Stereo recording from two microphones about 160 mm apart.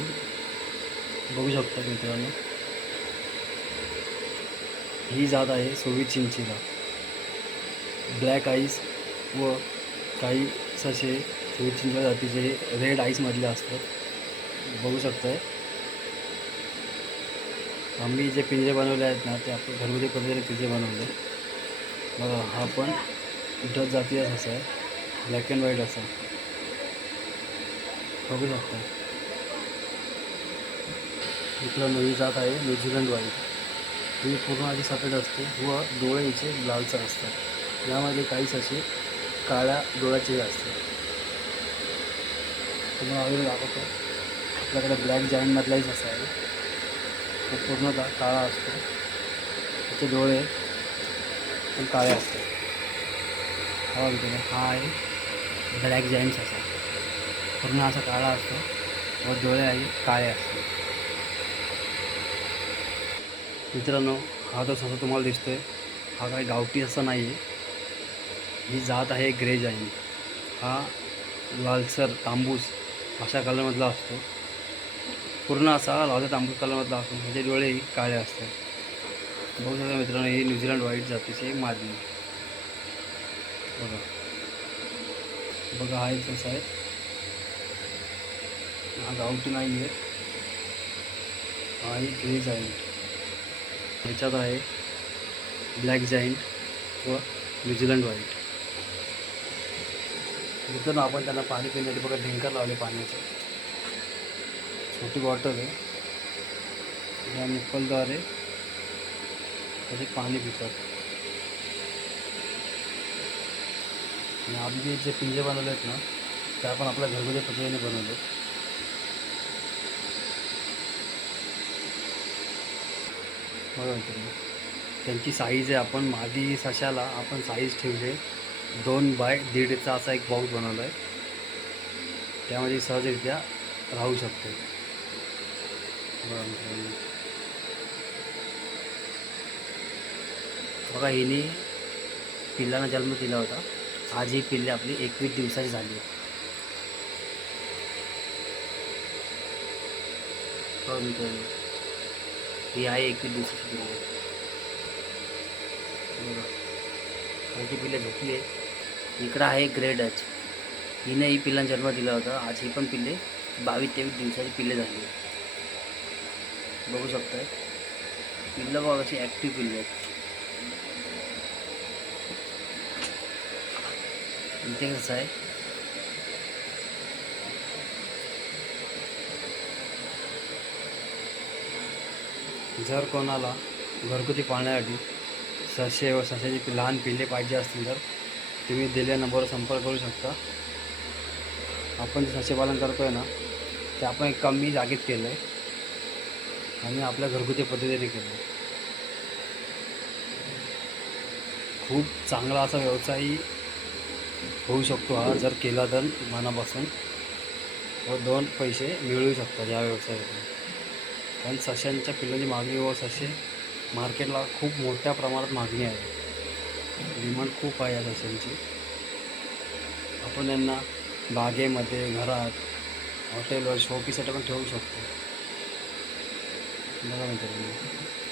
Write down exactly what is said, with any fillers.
बघू शकता मित्रांनो, ही जात आहे सोवी चिंचेला. ब्लॅक आईस व काही ससे सोवी चिंचेला जातीचे रेड आईसमधले असतात. बघू शकताय आम्ही जे पिंजरे बनवले आहेत ना ते आपण घरगुती पद्धतीने पिंजरे बनवले. बघा हा पण डच जातीचा ससा आहे, ब्लॅक अँड व्हाईट असा. बघू शकता मित्रांनो, ही जात आहे न्यूझीलंड व्हाईट. ही पूर्ण आधी सफेद असते व डोळे हिचे लालसर असतात. यामध्ये काहीच असे काळ्या डोळ्याचे असतात. तुम्हाला वगैरे दाखवतो. आपल्याकडे ब्लॅक जायंटमधलाही ससा आहे, तो पूर्णतः काळा असतो. त्याचे डोळे पण काळे असतात. हा बघतो हा आहे ब्लॅक जायंट ससा. पूर्ण असा काळा असतो व डोळे आहे काळे असतात. मित्रांनो, हा जो ससा तुम्हाला दिसतोय हा काही गावठी ससा नाही आहे. ही जात आहे ग्रे जायंट. हा लालसर तांबूस अशा कलरमधला असतो. पूर्ण असा लालसर तांबूस कलरमधला असतो. म्हणजे डोळेही काळे असतात. बघू शकता मित्रांनो, ही न्यूझीलंड व्हाईट जातीची मादी. बघा बघा हा एक ससा आहे. हा गावठी नाही आहे, हा एक ग्रे जायंट. ह्याच्यात आहे ब्लॅक जायंट व न्यूझीलंड व्हाईट. मित्रांनो, आपण त्यांना पाणी पिण्यासाठी बघा ढेंकर लावले पाण्याचे. छोटी बॉटल आहे, या निप्पलद्वारे त्याचे पाणी पितात. आणि आम्ही जे पिंजरे बनवले आहेत ना ते आपण आपल्या घरगुती पद्धतीने बनवले. बघा त्यांची साईज आहे. आपण मादी सशाला आपण साईज ठेवले दोन बाय दीडचा असा एक बॉक्स बनवला आहे. त्यामध्ये सहजरित्या राहू शकते. बघा हिने पिल्लांना जन्म दिला होता. आज ही पिल्ले आपली एकवीस दिवसाची झाली. ही आहे एकवीस दिवसाची पिल्ले. खालची पिल्ले झोपली आहे. इकडं आहे ग्रे डच. हिने ही पिल्लांना जन्म दिला होता. आज ही पण पिल्ले बावीस तेवीस दिवसाची पिल्ले झाली. बघू शकताय पिल्लं बघा अशी ॲक्टिव्ह पिल्ले आहेत. इथे कसं आहे जर कोणाला घरगुती पाळण्यासाठी ससे व सशाची लहान पिल्ले पाहिजे असतील तर तुम्ही दिलेल्या नंबरवर संपर्क करू शकता. आपण जे ससे पालन करतो आहे ना ते आपण एक कमी जागेत केलं आहे आणि आपल्या घरगुती पद्धतीने केलं आहे. खूप चांगला असा व्यवसाय होऊ शकतो हा जर केला तर मनापासून, व दोन पैसे मिळू शकतात या व्यवसायातून. कारण सशांच्या पिल्लांची मागणी व ससे मार्केटला खूप मोठ्या प्रमाणात मागणी आहे. डिमांड खूप आहे या सशांची. आपण यांना बागेमध्ये, घरात, हॉटेलवर शोपीसाठी पण ठेवू शकतो. बघा मित्रांनो.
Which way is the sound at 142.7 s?
10° left (ahead or behind).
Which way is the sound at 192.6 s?
15° left (ahead or behind).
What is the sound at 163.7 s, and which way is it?
Speech, 20° left (ahead or behind).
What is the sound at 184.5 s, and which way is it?
Speech, 5° left (ahead or behind).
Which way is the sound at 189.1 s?
5° left (ahead or behind).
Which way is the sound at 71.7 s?
10° left (ahead or behind).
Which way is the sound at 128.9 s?
5° left (ahead or behind).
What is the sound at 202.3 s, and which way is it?
Speech, 5° left (ahead or behind).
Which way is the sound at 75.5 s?
10° left (ahead or behind).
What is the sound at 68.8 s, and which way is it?
Speech, 10° left (ahead or behind).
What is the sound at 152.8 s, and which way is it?
Speech, 5° left (ahead or behind).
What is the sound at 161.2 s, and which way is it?
Speech, 20° left (ahead or behind).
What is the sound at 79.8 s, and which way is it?
Speech, centre (ahead or behind).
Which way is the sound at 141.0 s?
15° left (ahead or behind).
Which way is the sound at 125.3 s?
10° left (ahead or behind).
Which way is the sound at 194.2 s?
10° left (ahead or behind).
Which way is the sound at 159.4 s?
20° left (ahead or behind).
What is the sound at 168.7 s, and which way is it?
Speech, 5° left (ahead or behind).